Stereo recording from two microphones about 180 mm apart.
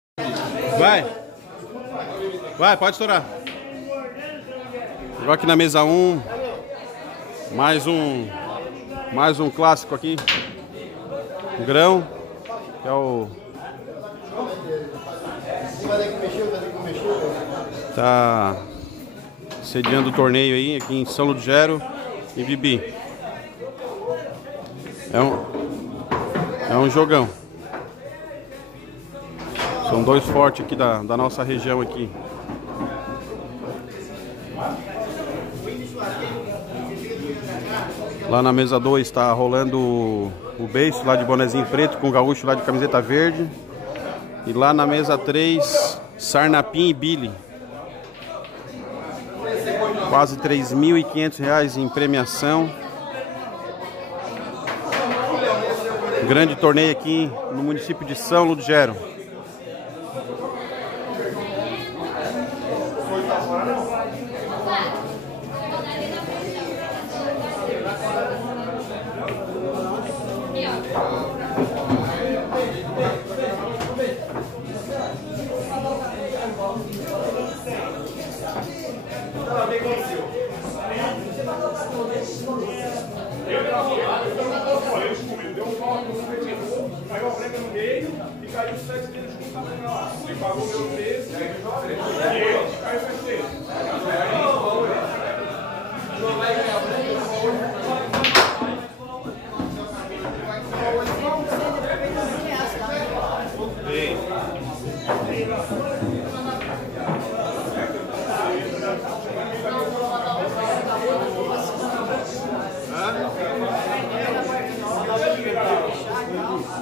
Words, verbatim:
Vai. Vai, pode estourar. Agora aqui na mesa um. Mais um. Mais um clássico aqui. Um grão. Que é o... Tá sediando o torneio aí aqui em São Ludgero e Bibi. É um, é um jogão. São dois fortes aqui da, da nossa região aqui. Lá na mesa dois está rolando o, o beiço lá de bonezinho preto com o gaúcho lá de camiseta verde. E lá na mesa três, Sarnapim e Billy. Quase três mil e quinhentos reais em premiação. Grande torneio aqui no município de São Ludgero.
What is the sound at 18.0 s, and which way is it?
Speech, 35° left (ahead or behind).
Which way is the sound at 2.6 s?
55° left (ahead or behind).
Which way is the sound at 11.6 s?
30° left (ahead or behind).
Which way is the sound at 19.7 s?
30° left (ahead or behind).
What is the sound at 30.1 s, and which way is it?
A man's voice, 30° left (ahead or behind).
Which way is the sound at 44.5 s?
25° left (ahead or behind).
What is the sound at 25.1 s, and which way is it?
Speech, 30° left (ahead or behind).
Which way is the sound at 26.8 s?
30° left (ahead or behind).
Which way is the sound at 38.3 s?
25° left (ahead or behind).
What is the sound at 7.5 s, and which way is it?
Speech, 35° left (ahead or behind).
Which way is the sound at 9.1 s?
30° left (ahead or behind).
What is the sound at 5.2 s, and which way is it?
Speech, 40° left (ahead or behind).